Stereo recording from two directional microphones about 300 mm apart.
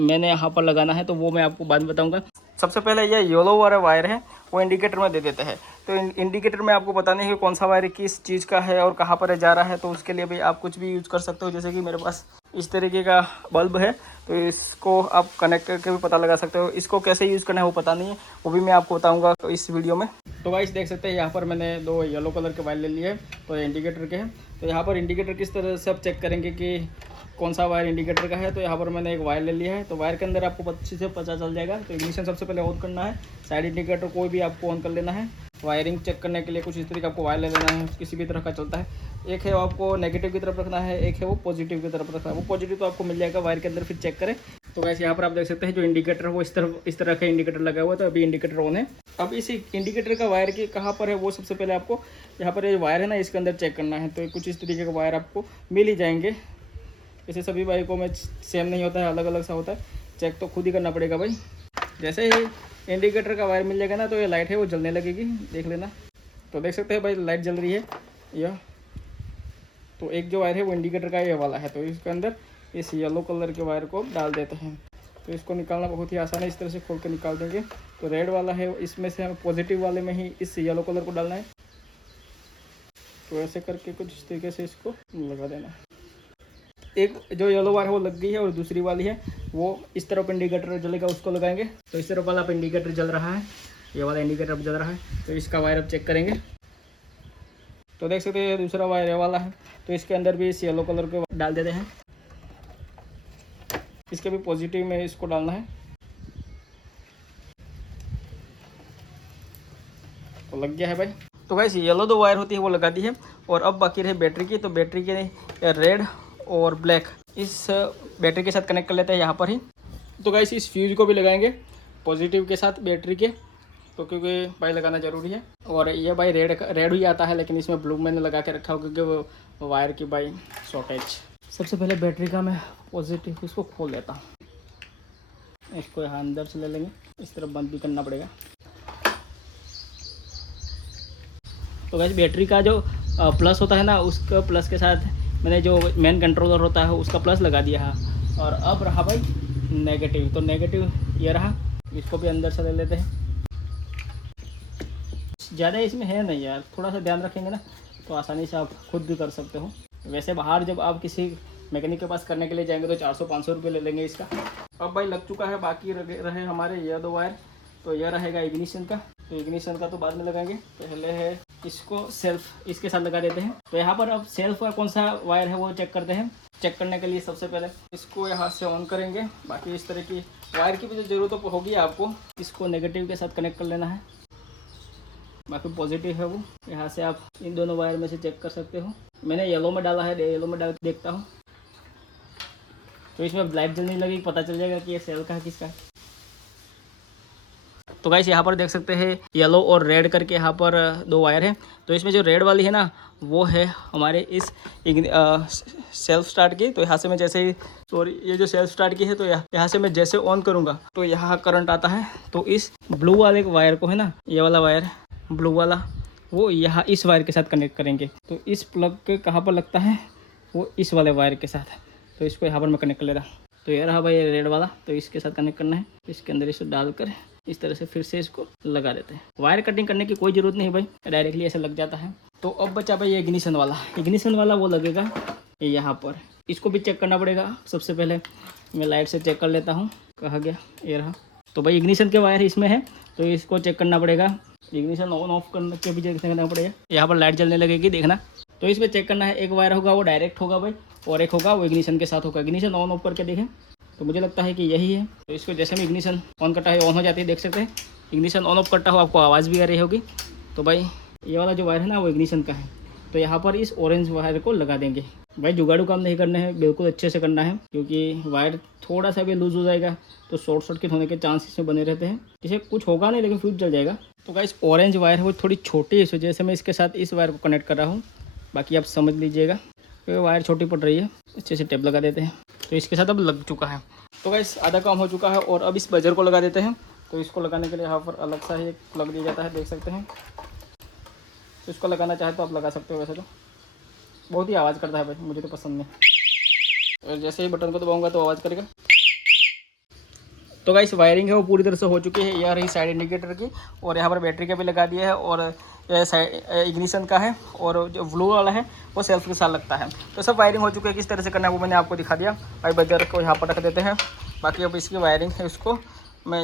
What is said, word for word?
मैंने यहाँ पर लगाना है तो वो मैं आपको बाद में बताऊँगा। सबसे पहले ये येलो वाला वायर है वो इंडिकेटर में दे देते हैं। तो इंडिकेटर में आपको बताने है कि कौन सा वायर किस चीज़ का है और कहाँ पर जा रहा है। तो उसके लिए भी आप कुछ भी यूज़ कर सकते हो। जैसे कि मेरे पास इस तरीके का बल्ब है तो इसको आप कनेक्ट करके भी पता लगा सकते हो। इसको कैसे यूज़ करना है वो पता नहीं है, वो भी मैं आपको बताऊंगा इस वीडियो में। तो गाइस देख सकते हैं यहाँ पर मैंने दो येलो कलर के वायर ले लिए हैं तो इंडिकेटर के हैं। तो यहाँ पर इंडिकेटर किस तरह से आप चेक करेंगे कि कौन सा वायर इंडिकेटर का है। तो यहाँ पर मैंने एक वायर ले लिया है। तो वायर के अंदर आपको अच्छे से पता चल जाएगा। तो इग्निशन सबसे पहले ऑन करना है, साइड इंडिकेटर कोई भी आपको ऑन कर लेना है। वायरिंग चेक करने के लिए कुछ इस तरीके आपको वायर ले लेना है, किसी भी तरह का चलता है। एक है वो आपको नेगेटिव की तरफ रखना है, एक है वो पॉजिटिव की तरफ रखना है। वो पॉजिटिव तो आपको मिल जाएगा वायर के अंदर, फिर चेक करें। तो वैसे यहाँ पर आप देख सकते हैं जो इंडिकेटर है वो इस तरफ इस तरह का इंडिकेटर लगा हुआ है। तो अभी इंडिकेटर ऑन है। अब इस इंडिकेटर का वायर की कहाँ पर है वो सबसे पहले आपको यहाँ पर ये वायर है ना इसके अंदर चेक करना है। तो कुछ इस तरीके का वायर आपको मिल ही जाएंगे। ऐसे सभी बाइकों में सेम नहीं होता है, अलग अलग सा होता है। चेक तो खुद ही करना पड़ेगा भाई। जैसे ही इंडिकेटर का वायर मिल जाएगा ना तो ये लाइट है वो जलने लगेगी, देख लेना। तो देख सकते हैं भाई लाइट जल रही है यह। तो एक जो वायर है वो इंडिकेटर का ये वाला है। तो इसके अंदर इस येलो कलर के वायर को डाल देते हैं। तो इसको निकालना बहुत ही आसान है, इस तरह से खोल कर निकाल देंगे। तो रेड वाला है इसमें से हमें पॉजिटिव वाले में ही इस येलो कलर को डालना है। तो ऐसे करके कुछ इस तरीके से इसको लगा देना। एक जो येलो वायर है वो लग गई है और दूसरी वाली है वो इस तरफ इंडिकेटर जलेगा, उसको लगाएंगे। तो इस तरफ वाला इंडिकेटर जल रहा है, ये वाला इंडिकेटर अब जल रहा है। तो इसका वायर अब चेक करेंगे। तो देख सकते हैं दूसरा वायर ये वाला है। तो इसके अंदर भी इस येलो कलर को डाल देते हैं। इसके भी पॉजिटिव में इसको डालना है। तो लग गया है भाई। तो गाइस येलो दो वायर होती है वो लगा दी है। और अब बाकी रहे बैटरी की। तो बैटरी के रेड और ब्लैक इस बैटरी के साथ कनेक्ट कर लेते हैं यहाँ पर ही। तो गाइस इस फ्यूज को भी लगाएंगे पॉजिटिव के साथ बैटरी के। तो क्योंकि भाई लगाना ज़रूरी है। और ये भाई रेड रेड ही आता है, लेकिन इसमें ब्लू मैंने लगा के रखा हो क्योंकि वो वायर की भाई शॉर्टेज। सबसे पहले बैटरी का मैं पॉजिटिव इसको खोल लेता हूँ। इसको यहाँ अंदर से ले लेंगे, इस तरफ बंद भी करना पड़ेगा। तो वैसे बैटरी का जो प्लस होता है ना, उसका प्लस के साथ मैंने जो मेन कंट्रोलर होता है उसका प्लस लगा दिया है। और अब रहा भाई नेगेटिव। तो नेगेटिव ये रहा, इसको भी अंदर से ले लेते हैं। ज़्यादा इसमें है नहीं यार, थोड़ा सा ध्यान रखेंगे ना तो आसानी से आप खुद भी कर सकते हो। वैसे बाहर जब आप किसी मैकेनिक के पास करने के लिए जाएंगे तो चार सौ पाँच सौ रुपये ले लेंगे इसका। अब भाई लग चुका है, बाकी रहे हमारे ये दो वायर। तो यह रहेगा इग्निशन का। तो इग्निशन का तो बाद में लगाएंगे, पहले है इसको सेल्फ इसके साथ लगा देते हैं। तो यहाँ पर अब सेल्फ का कौन सा वायर है वो चेक करते हैं। चेक करने के लिए सबसे पहले इसको यहाँ से ऑन करेंगे। बाकी इस तरह की वायर की भी ज़रूरत तो होगी आपको। इसको नेगेटिव के साथ कनेक्ट कर लेना है, बाकी पॉजिटिव है वो। यहाँ से आप इन दोनों वायर में से चेक कर सकते हो। मैंने येलो में डाला है, येलो में डाल के देखता हूँ तो इसमें लाइट जलने लगी, पता चल जाएगा कि ये सेल का है किसका है। तो गाइस यहाँ पर देख सकते हैं येलो और रेड करके यहाँ पर दो वायर हैं। तो इसमें जो रेड वाली है ना वो है हमारे इस सेल्फ स्टार्ट की। तो यहाँ से मैं जैसे ही सॉरी ये जो सेल्फ स्टार्ट की है तो यहाँ यहाँ से मैं जैसे ऑन करूँगा तो यहाँ करंट आता है। तो इस ब्लू वाले वायर को है ना, ये वाला वायर ब्लू वाला, वो यहाँ इस वायर के साथ कनेक्ट करेंगे। तो इस प्लग के कहाँ पर लगता है, वो इस वाले वायर के साथ। तो इसको यहाँ पर मैं कनेक्ट कर ले रहा। तो ये रहा भाई रेड वाला, तो इसके साथ कनेक्ट करना है। इसके अंदर इसे डालकर इस तरह से फिर से इसको लगा देते हैं। वायर कटिंग करने की कोई ज़रूरत नहीं भाई, डायरेक्टली ऐसे लग जाता है। तो अब बचा भाई ये इग्निशन वाला। इग्निशन वाला वो लगेगा यहाँ पर। इसको भी चेक करना पड़ेगा। सबसे पहले मैं लाइट से चेक कर लेता हूँ, कहाँ गया, ये रहा। तो भाई इग्निशन के वायर इसमें है, तो इसको चेक करना पड़ेगा। इग्निशन ऑन ऑफ करने के भी चेक करना पड़ेगा। यहाँ पर लाइट जलने लगेगी, देखना। तो इसमें चेक करना है, एक वायर होगा वो डायरेक्ट होगा भाई, और एक होगा वो इग्निशन के साथ होगा। इग्निशन ऑन ऑफ करके देखें तो मुझे लगता है कि यही है। तो इसको जैसे मैं इग्निशन ऑन करता है ऑन हो जाती है, देख सकते हैं। इग्निशन ऑन ऑफ करता हो आपको आवाज़ भी आ रही होगी। तो भाई ये वाला जो वायर है ना वो इग्निशन का है। तो यहाँ पर इस ऑरेंज वायर को लगा देंगे। भाई जुगाड़ू काम नहीं करना है, बिल्कुल अच्छे से करना है, क्योंकि वायर थोड़ा सा भी लूज हो जाएगा तो शॉर्ट सर्किट होने के चांस इसमें बने रहते हैं। इसे कुछ होगा नहीं लेकिन फ्यूज जल जाएगा। तो गाइस ऑरेंज वायर है वो थोड़ी छोटी है, इस वजह से मैं इसके साथ इस वायर को कनेक्ट कर रहा हूँ। बाकी आप समझ लीजिएगा क्योंकि वायर छोटी पड़ रही है। अच्छे से टेप लगा देते हैं। तो इसके साथ अब लग चुका है। तो गाइस आधा काम हो चुका है और अब इस बजर को लगा देते हैं। तो इसको लगाने के लिए यहाँ पर अलग सा ही एक प्लग दिया जाता है, देख सकते हैं। तो इसको लगाना चाहे तो आप लगा सकते हो। वैसे तो बहुत ही आवाज़ करता है भाई, मुझे तो पसंद नहीं। और जैसे ही बटन को दबाऊंगा तो आवाज़ करेगा। तो गाइस वायरिंग है वो पूरी तरह से हो चुकी है। यह रही साइड इंडिकेटर की, और यहाँ पर बैटरी का भी लगा दिया है, और इग्निशन का है, और जो ब्लू वाला है वो सेल्फ के साथ लगता है। तो सब वायरिंग हो चुकी है। किस तरह से करना है वो मैंने आपको दिखा दिया। भाई बजर को यहाँ पर रख देते हैं। बाकी अब इसकी वायरिंग है उसको मैं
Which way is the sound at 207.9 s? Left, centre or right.
Centre.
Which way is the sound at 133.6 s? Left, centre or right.
Centre.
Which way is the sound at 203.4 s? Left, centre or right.
Centre.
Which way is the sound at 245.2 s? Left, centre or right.
Left.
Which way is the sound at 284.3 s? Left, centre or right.
Left.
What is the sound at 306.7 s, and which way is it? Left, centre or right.
Speech, centre.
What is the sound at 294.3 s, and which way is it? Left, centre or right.
Speech, centre.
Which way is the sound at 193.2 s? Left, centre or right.
Centre.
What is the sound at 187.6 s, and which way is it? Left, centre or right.
Speech, centre.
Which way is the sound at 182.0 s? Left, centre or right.
Left.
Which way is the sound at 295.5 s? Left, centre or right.
Centre.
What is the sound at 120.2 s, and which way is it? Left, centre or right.
Speech, centre.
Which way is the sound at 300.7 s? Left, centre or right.
Centre.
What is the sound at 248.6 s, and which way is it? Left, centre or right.
A man's voice, left.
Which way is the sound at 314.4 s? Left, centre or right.
Centre.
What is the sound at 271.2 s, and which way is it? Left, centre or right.
Speech, left.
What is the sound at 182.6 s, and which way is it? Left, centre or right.
Speech, left.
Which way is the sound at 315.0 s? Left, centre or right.
Centre.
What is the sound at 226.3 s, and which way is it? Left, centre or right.
Speech, left.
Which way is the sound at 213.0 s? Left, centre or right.
Left.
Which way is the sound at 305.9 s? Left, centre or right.
Centre.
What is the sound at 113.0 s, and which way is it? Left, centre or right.
Speech, centre.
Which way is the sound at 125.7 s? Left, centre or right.
Centre.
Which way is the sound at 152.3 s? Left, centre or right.
Left.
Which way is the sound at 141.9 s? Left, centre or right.
Left.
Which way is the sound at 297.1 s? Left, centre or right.
Centre.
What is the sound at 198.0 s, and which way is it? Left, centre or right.
Speech, centre.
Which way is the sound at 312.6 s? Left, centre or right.
Centre.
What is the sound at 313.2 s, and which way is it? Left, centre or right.
Speech, centre.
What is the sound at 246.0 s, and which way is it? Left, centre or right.
Speech, left.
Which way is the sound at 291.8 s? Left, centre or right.
Centre.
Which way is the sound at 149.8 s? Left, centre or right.
Centre.